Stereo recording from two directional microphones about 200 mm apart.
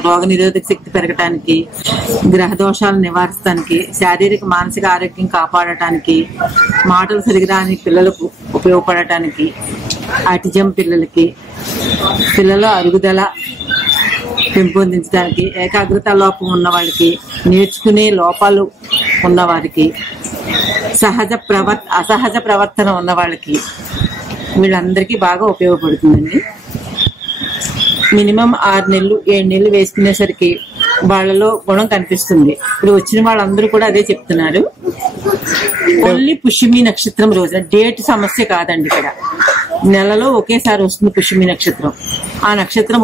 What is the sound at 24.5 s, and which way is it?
Speech, 10° right (ahead or behind).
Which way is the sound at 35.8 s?
10° right (ahead or behind).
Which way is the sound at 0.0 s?
10° right (ahead or behind).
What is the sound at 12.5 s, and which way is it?
A woman's voice, 10° right (ahead or behind).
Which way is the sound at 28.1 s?
10° right (ahead or behind).